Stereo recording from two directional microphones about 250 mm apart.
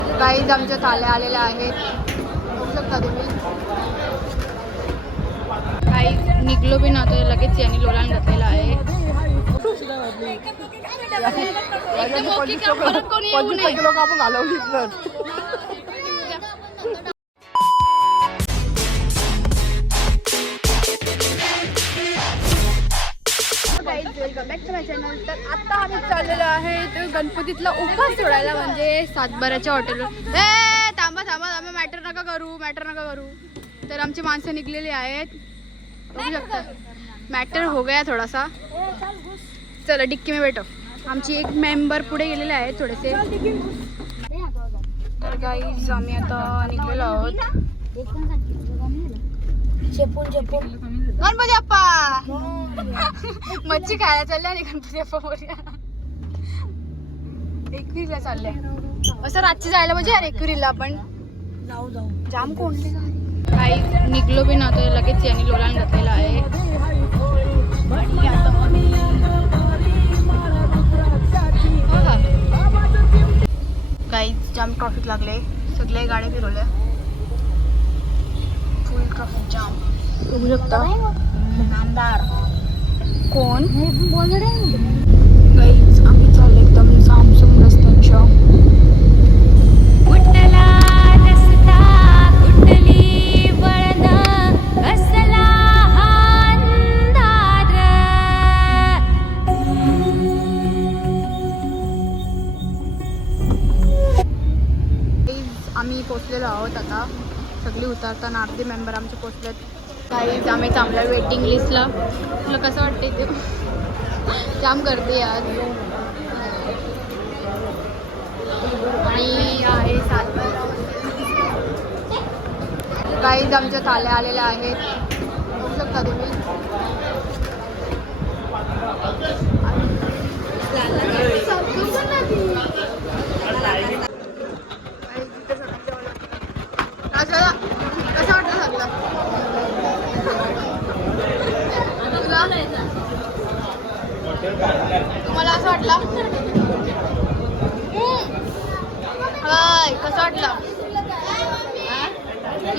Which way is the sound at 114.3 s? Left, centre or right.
Centre.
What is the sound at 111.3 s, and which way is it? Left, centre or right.
Speech, right.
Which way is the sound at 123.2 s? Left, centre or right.
Centre.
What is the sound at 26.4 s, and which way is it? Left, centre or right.
A woman's voice, centre.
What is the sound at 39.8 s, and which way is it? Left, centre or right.
A woman's voice, centre.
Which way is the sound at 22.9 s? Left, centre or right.
Centre.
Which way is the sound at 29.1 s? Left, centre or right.
Centre.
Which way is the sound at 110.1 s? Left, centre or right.
Centre.